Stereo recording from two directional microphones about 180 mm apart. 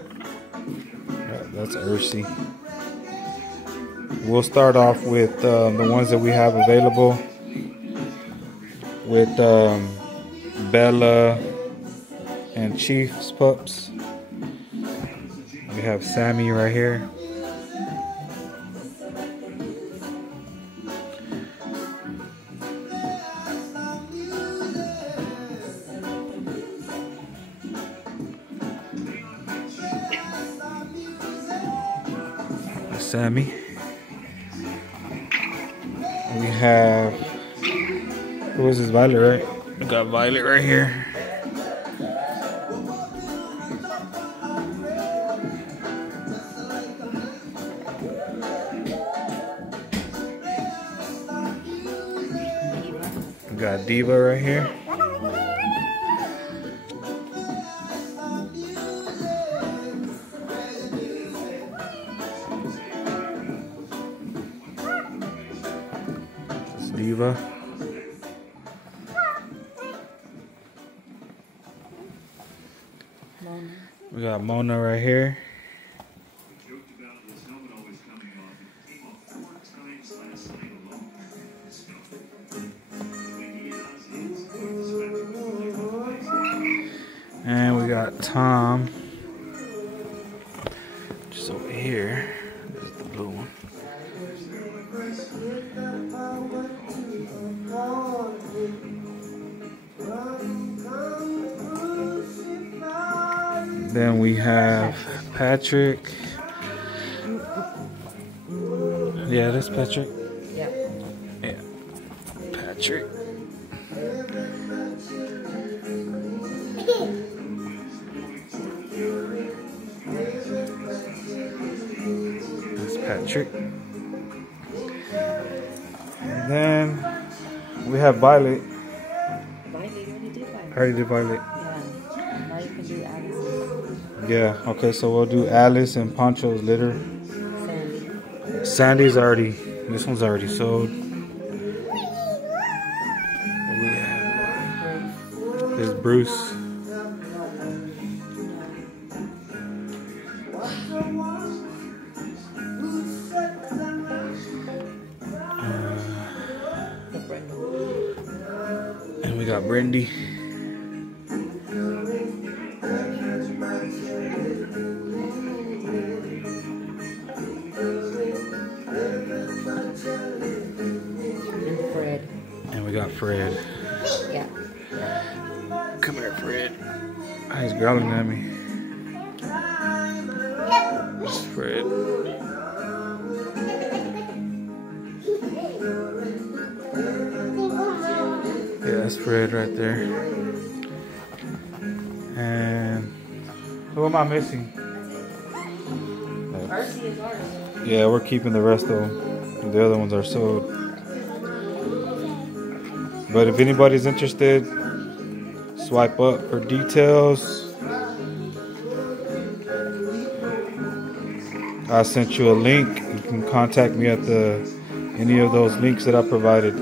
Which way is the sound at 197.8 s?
5° left (ahead or behind).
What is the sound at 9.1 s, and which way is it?
Speech, 30° left (ahead or behind).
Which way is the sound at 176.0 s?
20° left (ahead or behind).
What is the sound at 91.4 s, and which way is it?
Speech, 10° left (ahead or behind).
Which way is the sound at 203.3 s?
5° left (ahead or behind).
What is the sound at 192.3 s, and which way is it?
Music, 20° left (ahead or behind).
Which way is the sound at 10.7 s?
10° left (ahead or behind).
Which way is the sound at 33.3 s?
10° left (ahead or behind).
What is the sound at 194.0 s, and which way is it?
Speech, centre (ahead or behind).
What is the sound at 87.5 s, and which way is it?
Speech, 25° left (ahead or behind).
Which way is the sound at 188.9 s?
15° left (ahead or behind).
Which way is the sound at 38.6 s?
35° left (ahead or behind).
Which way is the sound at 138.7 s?
20° left (ahead or behind).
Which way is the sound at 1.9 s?
15° left (ahead or behind).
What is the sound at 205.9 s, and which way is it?
Speech, centre (ahead or behind).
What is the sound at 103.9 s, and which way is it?
Music, 20° left (ahead or behind).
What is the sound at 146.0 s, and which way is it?
Music, 10° left (ahead or behind).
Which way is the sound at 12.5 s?
15° left (ahead or behind).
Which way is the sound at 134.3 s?
25° left (ahead or behind).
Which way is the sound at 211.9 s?
5° left (ahead or behind).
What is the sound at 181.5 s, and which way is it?
Music, 10° left (ahead or behind).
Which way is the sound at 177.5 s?
20° left (ahead or behind).